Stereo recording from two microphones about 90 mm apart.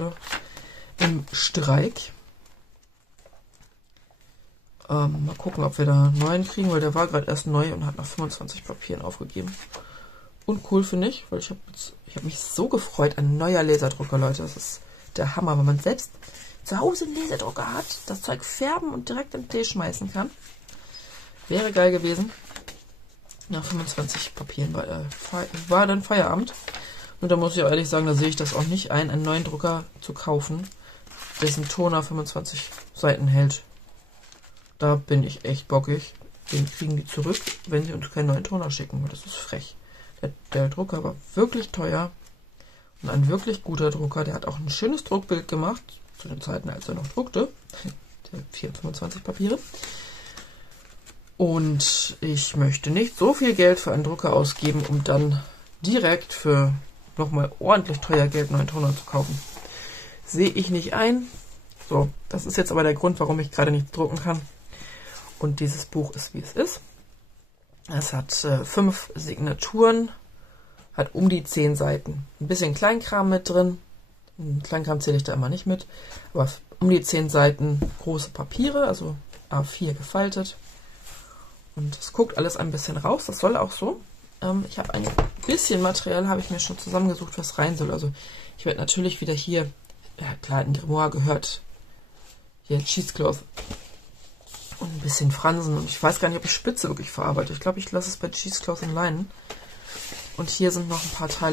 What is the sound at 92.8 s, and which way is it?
Speech, 55° left (ahead or behind).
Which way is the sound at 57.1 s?
25° left (ahead or behind).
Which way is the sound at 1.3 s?
45° left (ahead or behind).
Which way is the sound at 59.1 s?
25° left (ahead or behind).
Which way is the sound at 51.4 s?
55° left (ahead or behind).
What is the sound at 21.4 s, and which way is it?
Speech, 60° left (ahead or behind).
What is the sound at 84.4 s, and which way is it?
Speech, 55° left (ahead or behind).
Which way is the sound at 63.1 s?
45° left (ahead or behind).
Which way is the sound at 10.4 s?
75° left (ahead or behind).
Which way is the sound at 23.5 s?
60° left (ahead or behind).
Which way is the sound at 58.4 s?
20° left (ahead or behind).